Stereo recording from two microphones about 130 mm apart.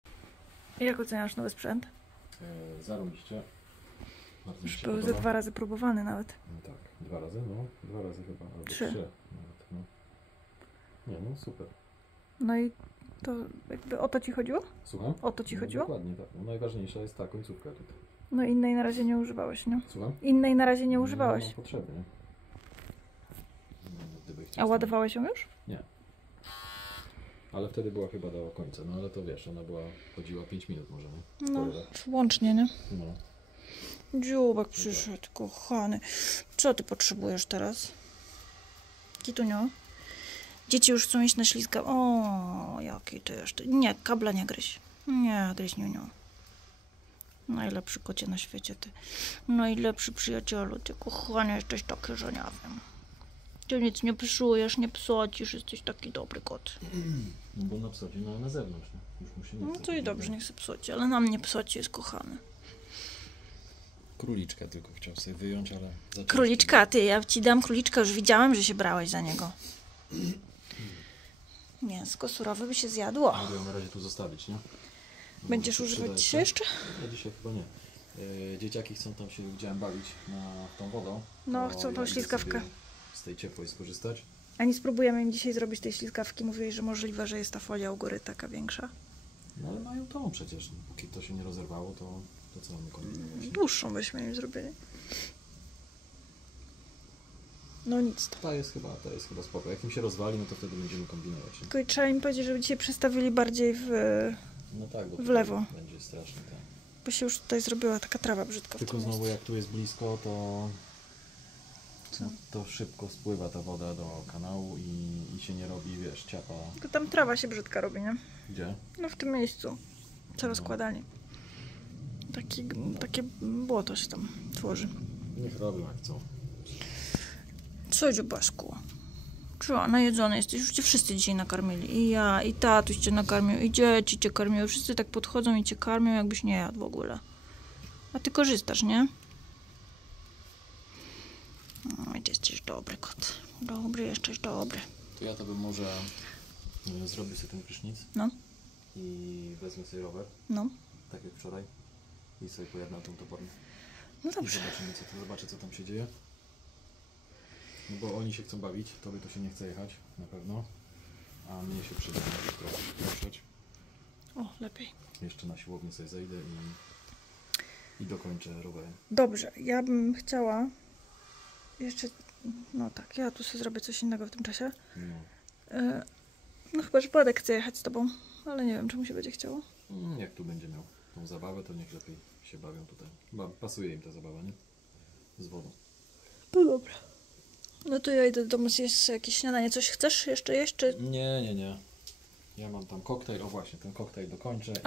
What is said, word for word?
Jak oceniasz nowy sprzęt? E, zarobiście. Bardzo już był ze dwa razy próbowany nawet. No tak, dwa razy, no. Dwa razy chyba, albo trzy. trzy nawet, no. Nie, no super. No i to jakby o to ci chodziło? Słucham? O to ci no, chodziło? Dokładnie tak. No, najważniejsza jest ta końcówka tutaj. No innej na razie nie używałeś, nie? Słucham? Innej na razie nie używałeś. Nie mam potrzeby, nie? No, a ładowałeś ją już? Nie. Ale wtedy była chyba do końca, no ale to wiesz, ona była, chodziła pięć minut może, nie? No, łącznie, nie? No. Dziubek przyszedł, kochany. Co ty potrzebujesz teraz? Kitunio? Dzieci już chcą iść na ślizga. O, jaki ty jeszcze. Nie, kabla nie gryź. Nie, gryź niuniu. Najlepszy kocie na świecie, ty. Najlepszy przyjacielu, ty kochany, jesteś taki, że nie wiem. Ty nic nie pszujesz, nie psocisz, jesteś taki dobry kot. No bo na psocie, no na zewnątrz, nie? Już musi nie no to i dobrze, niech się psoci, ale na mnie psoci jest kochany. Króliczka tylko chciał sobie wyjąć, ale... Króliczka, ty, ja ci dam króliczka, już widziałem, że się brałeś za niego. Mięsko surowe by się zjadło. Mogę ją na razie tu zostawić, nie? No, będziesz używać dzisiaj jeszcze? Ja dzisiaj chyba nie. E, dzieciaki chcą tam się, widziałem, bawić na tą wodą. No, chcą tą ślizgawkę. Z tej ciepłej skorzystać. A nie spróbujemy im dzisiaj zrobić tej ślizgawki? Mówiłeś, że możliwe, że jest ta folia u góry taka większa. No ale mają tą przecież. Póki to się nie rozerwało, to, to co mamy kontynuować? Dłuższą byśmy im zrobili. No nic. To. Ta jest chyba, ta jest chyba spoko. Jak im się rozwali, no to wtedy będziemy kombinować. Tylko i trzeba im powiedzieć, żeby dzisiaj przestawili bardziej w, no tak, bo w lewo. Będzie strasznie, tak. Bo się już tutaj zrobiła taka trawa brzydka. Tylko w znowu jak tu jest blisko, to... Co? To szybko spływa ta woda do kanału i, i się nie robi, wiesz, ciapa. Tylko tam trawa się brzydka robi, nie? Gdzie? No w tym miejscu. Co rozkładali. Taki, takie błoto się tam tworzy. Niech robią jak co. Co, dziubaszku? Co, najedzony jesteś? Już cię wszyscy dzisiaj nakarmili. I ja, i tatuś cię nakarmił, i dzieci cię karmiły. Wszyscy tak podchodzą i cię karmią, jakbyś nie jadł w ogóle. A ty korzystasz, nie? No i ty jesteś dobry kot. Dobry, jesteś dobry. To ja to bym może nie, zrobił sobie ten prysznic. No. I wezmę sobie rower. No. Tak jak wczoraj. I sobie pojadę na tą topornię. No dobrze. I zobaczymy, co, to, zobaczę, co tam się dzieje. No bo oni się chcą bawić, tobie to się nie chce jechać, na pewno. A mnie się przyda ruszać. O, lepiej. Jeszcze na siłownię sobie zejdę i, i dokończę rowerem. Dobrze, ja bym chciała jeszcze, no tak, ja tu sobie zrobię coś innego w tym czasie. No, e, no chyba, że Władek chce jechać z tobą, ale nie wiem, czy mu się będzie chciało. Mm, jak tu będzie miał tą zabawę, to niech lepiej się bawią tutaj. Chyba pasuje im ta zabawa, nie? Z wodą. No dobra. No to ja idę do domu zjeść jakieś śniadanie. Coś chcesz jeszcze jeść? Czy... Nie, nie, nie. Ja mam tam koktajl. O właśnie, ten koktajl dokończę.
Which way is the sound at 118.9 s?
15° left (ahead or behind).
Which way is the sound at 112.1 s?
30° left (ahead or behind).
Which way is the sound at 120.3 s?
5° left (ahead or behind).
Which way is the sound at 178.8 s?
15° right (ahead or behind).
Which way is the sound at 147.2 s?
15° left (ahead or behind).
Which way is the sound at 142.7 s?
10° left (ahead or behind).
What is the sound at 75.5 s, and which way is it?
Speech, 10° right (ahead or behind).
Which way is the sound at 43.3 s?
Centre (ahead or behind).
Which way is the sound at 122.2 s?
5° left (ahead or behind).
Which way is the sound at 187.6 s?
10° right (ahead or behind).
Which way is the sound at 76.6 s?
Centre (ahead or behind).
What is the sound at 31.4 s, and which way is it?
Speech, 10° left (ahead or behind).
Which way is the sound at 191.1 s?
50° left (ahead or behind).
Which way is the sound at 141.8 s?
15° right (ahead or behind).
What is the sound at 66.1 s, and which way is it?
Speech, 10° left (ahead or behind).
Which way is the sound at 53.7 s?
Centre (ahead or behind).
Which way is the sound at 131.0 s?
Centre (ahead or behind).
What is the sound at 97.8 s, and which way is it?
Speech, 35° left (ahead or behind).